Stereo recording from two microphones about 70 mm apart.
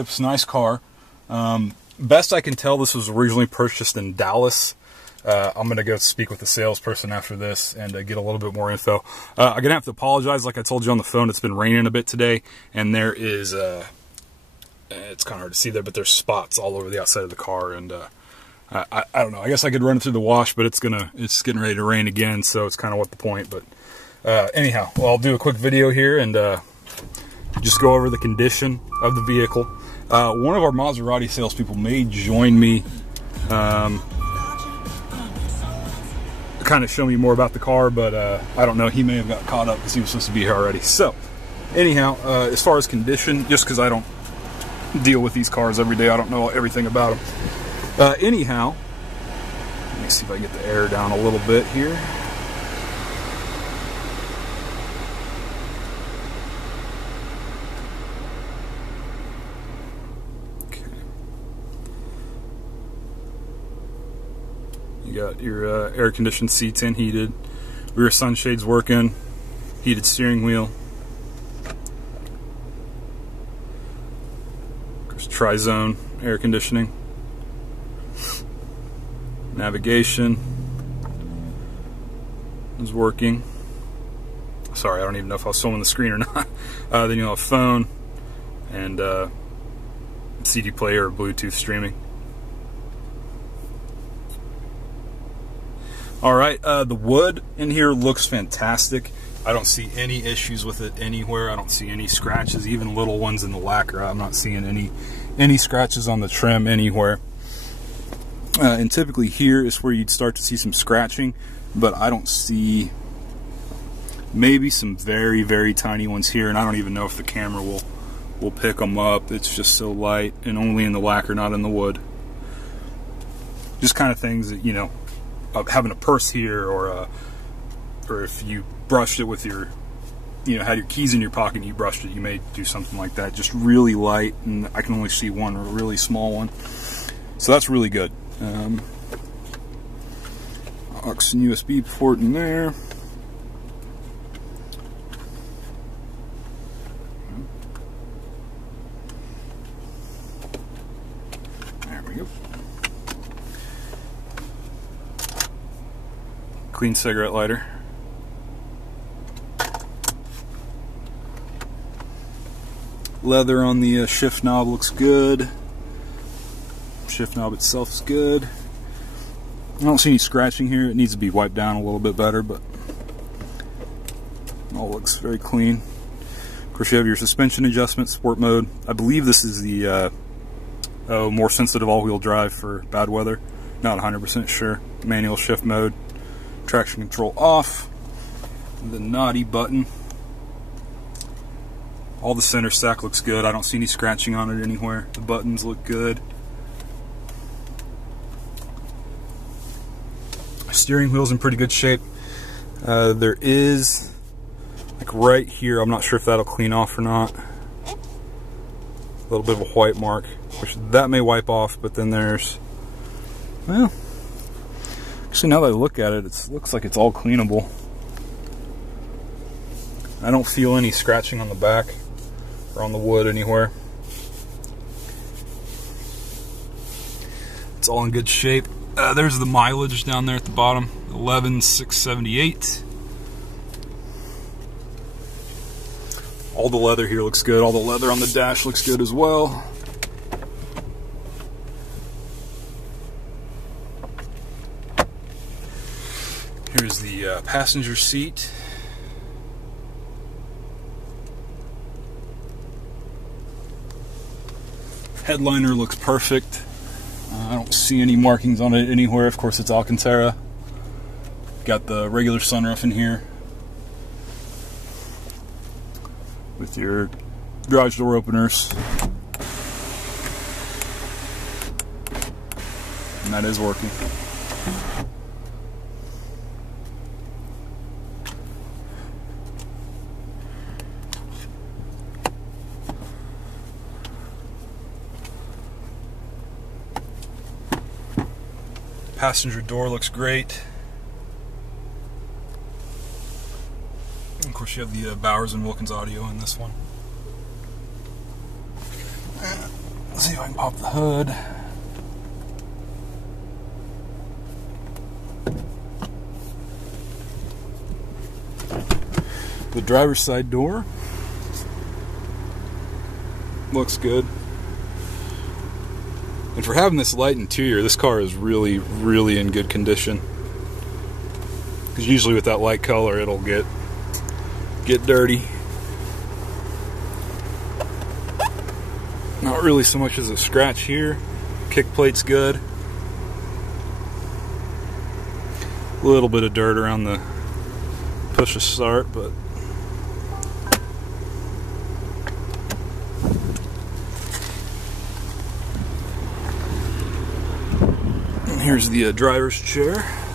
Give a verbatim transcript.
It's a nice car. Um, best I can tell, this was originally purchased in Dallas. Uh, I'm going to go speak with the salesperson after this and uh, get a little bit more info. Uh, I'm going to have to apologize. Like I told you on the phone, it's been raining a bit today, and there is, uh, it's kind of hard to see there, but there's spots all over the outside of the car, and uh, I, I don't know. I guess I could run it through the wash, but it's gonna, it's getting ready to rain again, so it's kind of what the point. But uh, anyhow, well, I'll do a quick video here and uh, just go over the condition of the vehicle. Uh, one of our Maserati salespeople may join me, um, kind of show me more about the car, but uh, I don't know. He may have got caught up because he was supposed to be here already. So anyhow, uh, as far as condition, just because I don't deal with these cars every day, I don't know everything about them. Uh, anyhow, let me see if I can get the air down a little bit here. You got your uh, air-conditioned seats and heated, rear sunshades working, heated steering wheel. There's tri-zone air conditioning, navigation is working. Sorry, I don't even know if I was filming the screen or not. Uh, then you'll have phone and uh, C D player or Bluetooth streaming. Alright, uh, the wood in here looks fantastic. I don't see any issues with it anywhere. I don't see any scratches, even little ones in the lacquer. I'm not seeing any any scratches on the trim anywhere. Uh, and typically here is where you'd start to see some scratching, but I don't see, maybe some very, very tiny ones here, and I don't even know if the camera will, will pick them up. It's just so light, and only in the lacquer, not in the wood. Just kind of things that, you know, of having a purse here, or a, or if you brushed it with your, you know, had your keys in your pocket and you brushed it, you may do something like that. Just really light, and I can only see one, a really small one. So that's really good. Um, aux and U S B port in there. There we go. Clean cigarette lighter. Leather on the uh, shift knob looks good. Shift knob itself is good. I don't see any scratching here. It needs to be wiped down a little bit better, but it all looks very clean. Of course, you have your suspension adjustment, sport mode. I believe this is the uh, oh, more sensitive all-wheel drive for bad weather. Not one hundred percent sure. Manual shift mode. Traction control off, the naughty button. All the center stack looks good. I don't see any scratching on it anywhere. The buttons look good. Steering wheel's in pretty good shape. Uh, there is, like right here, I'm not sure if that'll clean off or not, a little bit of a white mark, which that may wipe off, but then there's, well, actually now that I look at it, it looks like it's all cleanable. I don't feel any scratching on the back or on the wood anywhere. It's all in good shape. Uh, there's the mileage down there at the bottom, eleven six seventy-eight. All the leather here looks good. All the leather on the dash looks good as well. Here's the uh, passenger seat. Headliner looks perfect. Uh, I don't see any markings on it anywhere. Of course, it's Alcantara. Got the regular sunroof in here with your garage door openers. And that is working. Passenger door looks great. And of course, you have the uh, Bowers and Wilkins audio in this one. Let's see if I can pop the hood. The driver's side door looks good. And for having this light interior, this car is really, really in good condition. Because usually with that light color, it'll get get dirty. Not really so much as a scratch here. Kick plate's good. A little bit of dirt around the push to start, but here's the uh, driver's chair.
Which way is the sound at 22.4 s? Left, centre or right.
Left.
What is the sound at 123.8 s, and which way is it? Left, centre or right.
Speech, left.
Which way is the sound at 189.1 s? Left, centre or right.
Left.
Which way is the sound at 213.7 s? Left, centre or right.
Left.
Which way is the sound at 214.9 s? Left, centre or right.
Left.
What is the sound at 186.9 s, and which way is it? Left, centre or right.
Speech, left.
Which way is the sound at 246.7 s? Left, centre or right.
Right.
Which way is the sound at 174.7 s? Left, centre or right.
Left.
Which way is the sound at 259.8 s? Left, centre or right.
Left.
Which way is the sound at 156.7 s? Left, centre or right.
Left.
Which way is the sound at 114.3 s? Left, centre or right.
Left.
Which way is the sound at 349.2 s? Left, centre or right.
Right.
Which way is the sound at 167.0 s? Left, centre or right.
Left.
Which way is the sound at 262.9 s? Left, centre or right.
Left.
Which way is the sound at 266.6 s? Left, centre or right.
Left.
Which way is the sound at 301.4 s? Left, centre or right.
Left.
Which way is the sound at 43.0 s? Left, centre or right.
Left.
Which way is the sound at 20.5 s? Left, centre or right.
Left.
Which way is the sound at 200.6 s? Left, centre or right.
Left.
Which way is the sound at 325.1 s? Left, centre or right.
Left.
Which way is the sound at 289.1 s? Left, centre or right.
Centre.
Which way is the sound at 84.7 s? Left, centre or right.
Centre.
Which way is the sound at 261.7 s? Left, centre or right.
Left.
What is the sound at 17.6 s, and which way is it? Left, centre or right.
Speech, centre.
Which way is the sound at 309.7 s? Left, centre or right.
Left.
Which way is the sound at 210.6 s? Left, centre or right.
Left.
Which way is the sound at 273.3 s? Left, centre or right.
Left.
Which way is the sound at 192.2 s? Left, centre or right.
Left.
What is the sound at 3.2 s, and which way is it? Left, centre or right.
Speech, left.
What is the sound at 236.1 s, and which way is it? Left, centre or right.
Speech, left.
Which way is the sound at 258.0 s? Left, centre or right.
Left.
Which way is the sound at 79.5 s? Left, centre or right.
Left.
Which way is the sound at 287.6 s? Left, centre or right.
Left.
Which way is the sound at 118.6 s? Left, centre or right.
Left.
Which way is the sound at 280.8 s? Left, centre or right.
Centre.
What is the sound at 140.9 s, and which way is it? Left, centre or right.
Speech, left.